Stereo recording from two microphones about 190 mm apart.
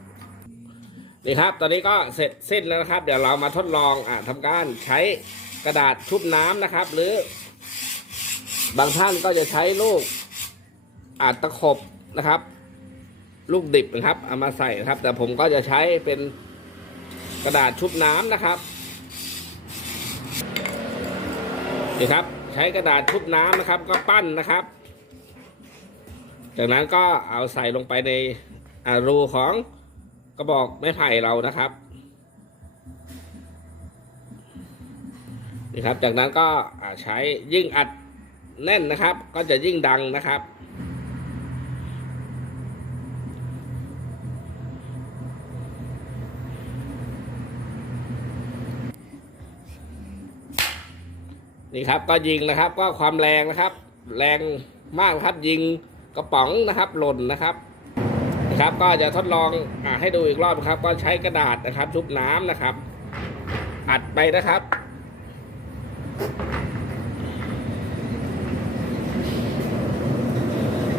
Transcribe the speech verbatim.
นี่ครับตอนนี้ก็เสร็จสิ้นแล้วนะครับเดี๋ยวเรามาทดลองอ่ะทำการใช้กระดาษชุบน้ำนะครับหรือบางท่านก็จะใช้ลูกอ่ะตะขบนะครับลูกดิบนะครับเอามาใส่นะครับแต่ผมก็จะใช้เป็นกระดาษชุบน้ำนะครับนี่ครับใช้กระดาษชุบน้ำนะครับก็ปั้นนะครับจากนั้นก็เอาใส่ลงไปในรูของกระบอกไม้ไผ่เรานะครับนี่ครับจากนั้นก็ใช้ยิ่งอัดแน่นนะครับก็จะยิ่งดังนะครับนี่ครับก็ยิงนะครับก็ความแรงนะครับแรงมากครับยิงกระป๋องนะครับหล่นนะครับนะครับก็จะทดลองอ่าให้ดูอีกรอบครับก็ใช้กระดาษนะครับชุบน้ำนะครับอัดไปนะครับ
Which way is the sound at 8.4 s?
40° left (ahead or behind).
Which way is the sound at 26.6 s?
35° left (ahead or behind).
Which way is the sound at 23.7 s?
30° left (ahead or behind).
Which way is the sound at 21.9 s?
30° left (ahead or behind).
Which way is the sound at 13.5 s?
40° left (ahead or behind).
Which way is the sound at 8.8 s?
25° left (ahead or behind).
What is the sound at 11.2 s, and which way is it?
Speech, 30° left (ahead or behind).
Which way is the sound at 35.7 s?
35° left (ahead or behind).